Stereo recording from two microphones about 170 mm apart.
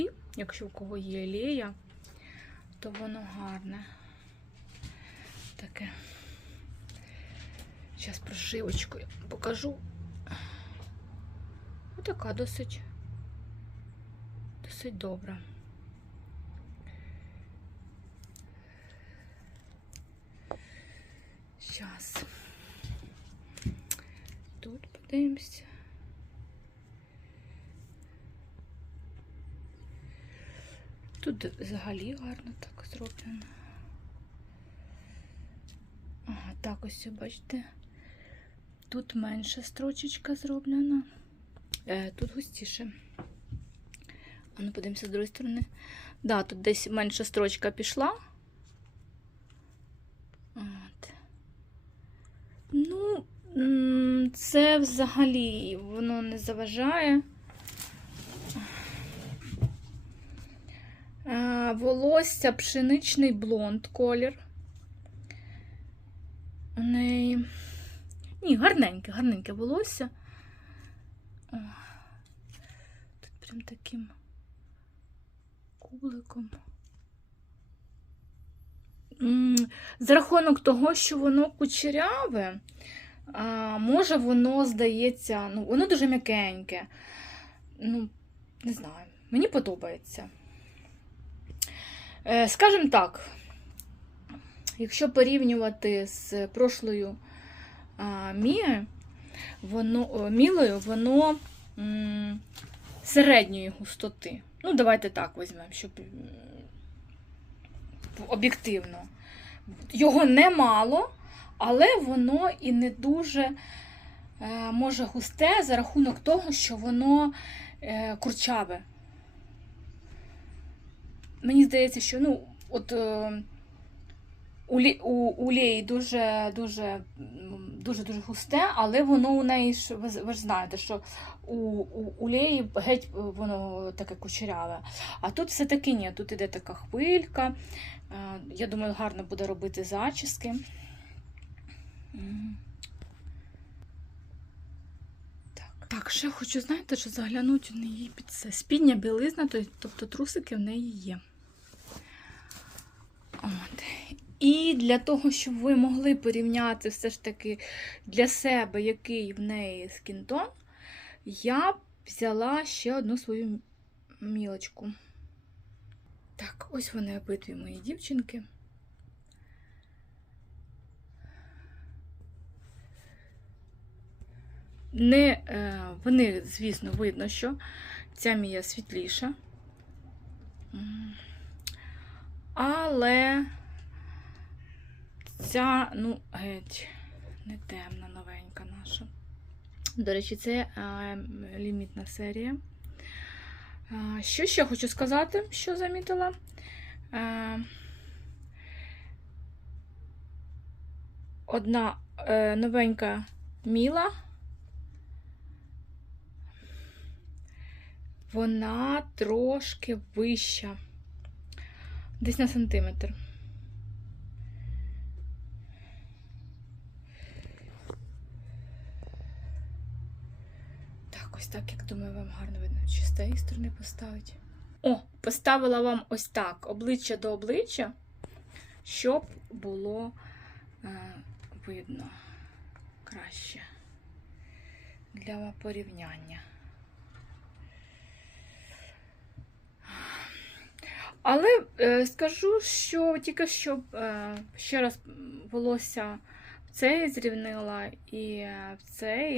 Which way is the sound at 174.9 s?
10° right (ahead or behind).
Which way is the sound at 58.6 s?
10° right (ahead or behind).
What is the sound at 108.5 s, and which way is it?
A woman's voice, centre (ahead or behind).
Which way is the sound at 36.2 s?
5° right (ahead or behind).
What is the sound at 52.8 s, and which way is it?
Speech, 10° right (ahead or behind).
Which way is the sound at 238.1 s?
10° right (ahead or behind).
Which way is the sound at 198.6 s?
10° right (ahead or behind).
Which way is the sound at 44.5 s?
5° left (ahead or behind).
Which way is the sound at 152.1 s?
5° right (ahead or behind).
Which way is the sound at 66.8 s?
10° right (ahead or behind).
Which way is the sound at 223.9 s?
Centre (ahead or behind).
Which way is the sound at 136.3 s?
15° right (ahead or behind).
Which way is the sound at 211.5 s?
10° right (ahead or behind).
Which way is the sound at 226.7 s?
Centre (ahead or behind).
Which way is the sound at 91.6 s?
10° right (ahead or behind).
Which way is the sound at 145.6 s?
Centre (ahead or behind).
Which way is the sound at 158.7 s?
5° right (ahead or behind).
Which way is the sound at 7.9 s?
5° right (ahead or behind).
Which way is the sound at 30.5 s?
25° right (ahead or behind).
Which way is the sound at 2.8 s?
5° right (ahead or behind).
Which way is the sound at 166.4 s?
5° right (ahead or behind).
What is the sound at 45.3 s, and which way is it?
Speech, 5° left (ahead or behind).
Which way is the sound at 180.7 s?
10° right (ahead or behind).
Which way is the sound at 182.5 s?
10° right (ahead or behind).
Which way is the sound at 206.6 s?
15° right (ahead or behind).